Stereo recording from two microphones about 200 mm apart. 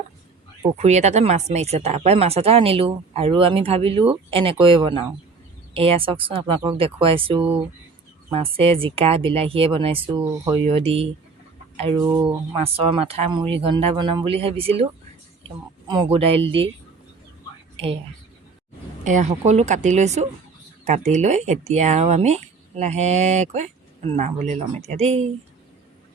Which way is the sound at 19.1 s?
35° right (ahead or behind).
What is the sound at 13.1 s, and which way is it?
Speech, 25° right (ahead or behind).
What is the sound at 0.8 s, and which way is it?
Speech, 35° right (ahead or behind).